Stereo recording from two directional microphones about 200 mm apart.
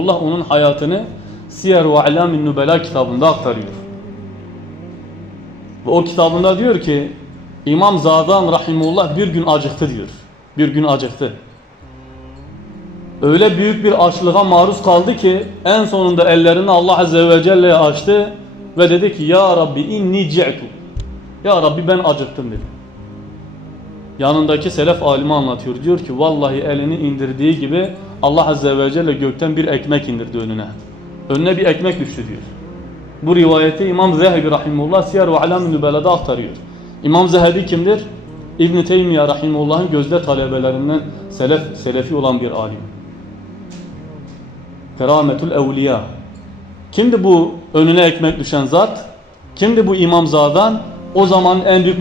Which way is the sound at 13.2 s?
25° left (ahead or behind).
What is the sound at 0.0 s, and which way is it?
A man's voice, 25° left (ahead or behind).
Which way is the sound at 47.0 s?
25° left (ahead or behind).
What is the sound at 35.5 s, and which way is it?
A man's voice, 25° left (ahead or behind).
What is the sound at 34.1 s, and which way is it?
A man's voice, 20° left (ahead or behind).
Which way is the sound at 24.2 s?
25° left (ahead or behind).